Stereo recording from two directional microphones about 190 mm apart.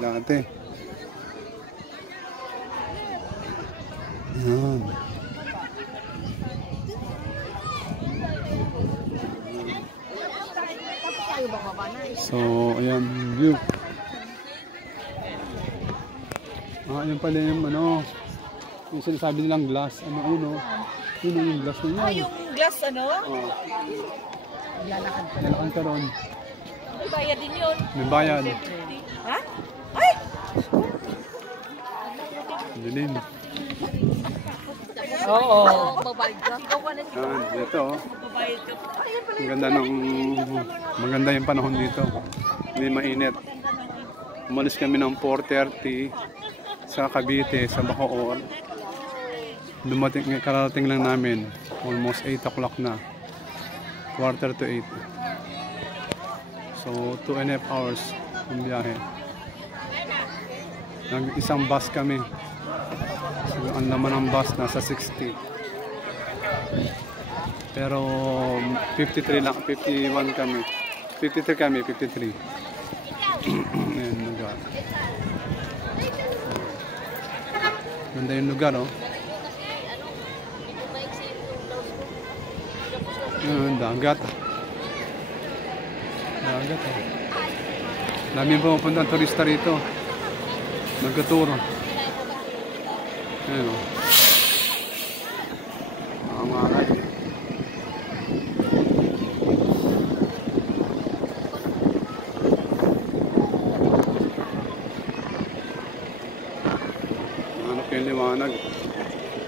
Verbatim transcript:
Dati. Yan. So, ayan, view. Ah, ayan pala yung ano, yung sinasabi nilang glass, ano, ano, yun yung glass na yun. Ah, yung glass, ano? Oo. Lalakad ka ron. Lalakad ka ron. May bayad din yun. May bayad. Ha? Ay! Dilim. Oo. Mabayad ka. Ah, dito. Maganda ng, maganda yung panahon dito. Hindi mainit. Umalis kami ng four thirty sa Cavite, sa Bacoor. Dumating, kararating lang namin. Almost eight o'clock na. Quarter to eight. So, two and a half hours ang biyahe. Nag-isang bus kami. So, ang laman ng bus nasa sixty. Pero fifty-three lang, fifty-one kami. fifty-three kami, fifty-three. Ayan, lugar. Ganda yung lugar, oh. Ayan, dagat. Dagat, oh. Dami pumunta ang turista rito. Nagkaturo. Ayan, oh. Ang aray. Ano kayong liwanag?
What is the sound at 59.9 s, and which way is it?
Chatter, 25° right (ahead or behind).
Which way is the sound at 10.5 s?
45° right (ahead or behind).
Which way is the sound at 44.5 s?
10° left (ahead or behind).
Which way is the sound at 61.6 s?
5° left (ahead or behind).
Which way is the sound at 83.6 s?
Centre (ahead or behind).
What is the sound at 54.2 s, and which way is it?
Speech, 10° left (ahead or behind).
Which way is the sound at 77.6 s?
60° left (ahead or behind).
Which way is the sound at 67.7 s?
5° left (ahead or behind).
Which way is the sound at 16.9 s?
15° right (ahead or behind).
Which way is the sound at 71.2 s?
5° left (ahead or behind).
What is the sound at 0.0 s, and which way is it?
Speech, 50° right (ahead or behind).